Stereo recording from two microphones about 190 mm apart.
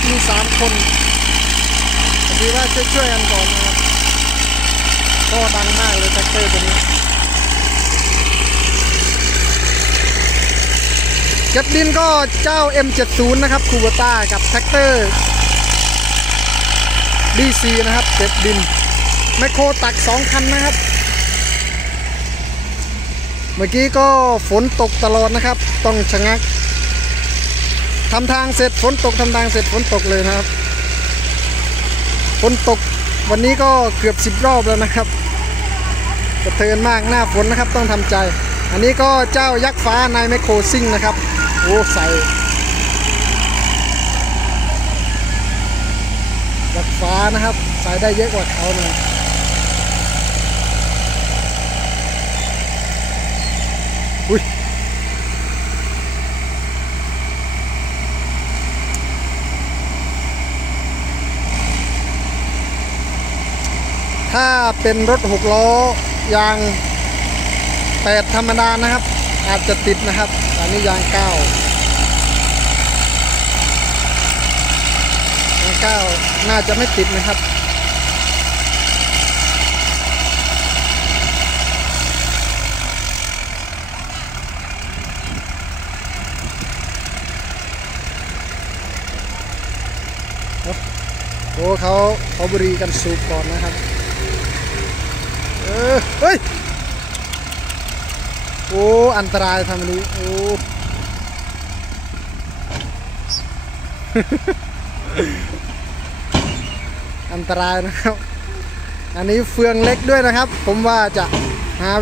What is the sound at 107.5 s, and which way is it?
Speech, 5° right (ahead or behind).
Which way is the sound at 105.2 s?
Centre (ahead or behind).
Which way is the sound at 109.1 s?
Centre (ahead or behind).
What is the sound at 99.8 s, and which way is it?
Speech, 20° left (ahead or behind).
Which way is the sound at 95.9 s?
Centre (ahead or behind).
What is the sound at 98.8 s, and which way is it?
Speech, 5° right (ahead or behind).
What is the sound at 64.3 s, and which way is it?
Speech, 5° right (ahead or behind).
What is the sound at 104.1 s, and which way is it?
Vehicle, centre (ahead or behind).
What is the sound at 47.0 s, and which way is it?
Speech, 5° right (ahead or behind).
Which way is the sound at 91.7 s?
5° right (ahead or behind).